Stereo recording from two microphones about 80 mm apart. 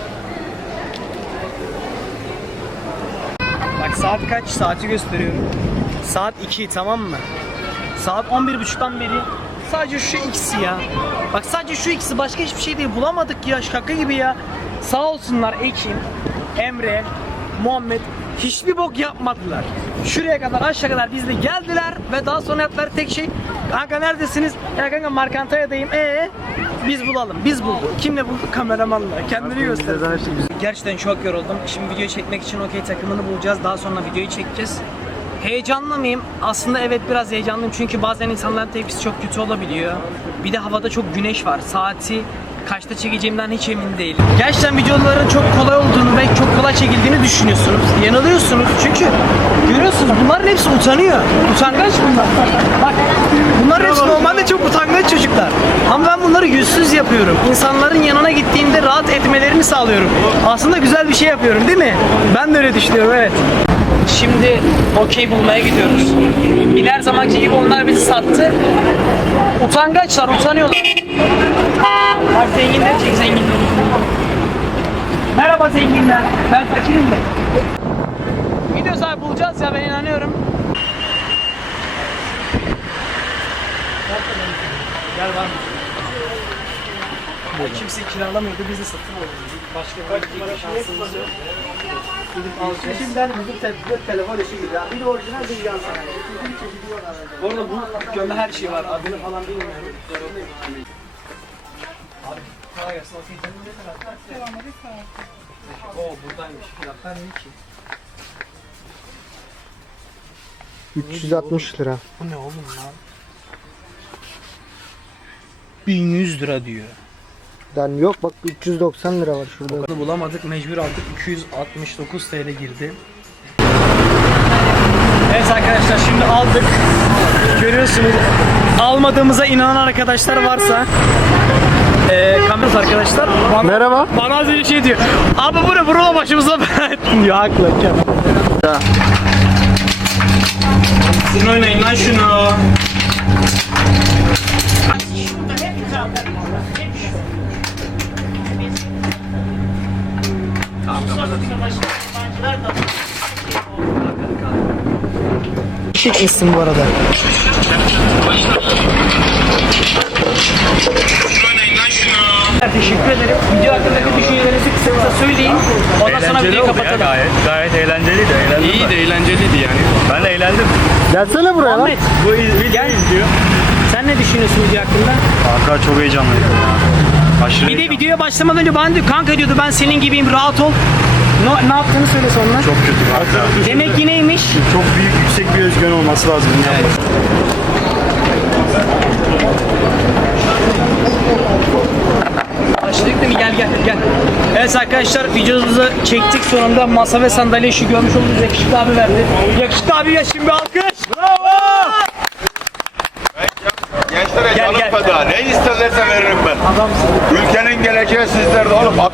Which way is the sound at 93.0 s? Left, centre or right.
Centre.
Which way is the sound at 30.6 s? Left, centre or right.
Centre.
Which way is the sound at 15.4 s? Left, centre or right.
Right.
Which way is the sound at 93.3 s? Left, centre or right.
Centre.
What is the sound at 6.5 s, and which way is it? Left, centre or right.
Speech, right.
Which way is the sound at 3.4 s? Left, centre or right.
Right.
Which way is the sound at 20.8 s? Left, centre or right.
Left.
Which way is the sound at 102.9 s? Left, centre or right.
Centre.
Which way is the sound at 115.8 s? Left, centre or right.
Centre.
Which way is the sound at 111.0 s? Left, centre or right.
Centre.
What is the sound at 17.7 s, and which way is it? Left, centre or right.
Speech, right.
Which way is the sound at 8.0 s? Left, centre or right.
Centre.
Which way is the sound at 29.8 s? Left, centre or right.
Centre.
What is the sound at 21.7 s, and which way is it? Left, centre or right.
Speech, centre.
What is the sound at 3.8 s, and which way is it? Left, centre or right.
Speech, centre.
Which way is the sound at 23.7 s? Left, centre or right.
Centre.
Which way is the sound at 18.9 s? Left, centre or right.
Centre.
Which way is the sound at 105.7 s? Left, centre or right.
Centre.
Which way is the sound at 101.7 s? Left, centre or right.
Centre.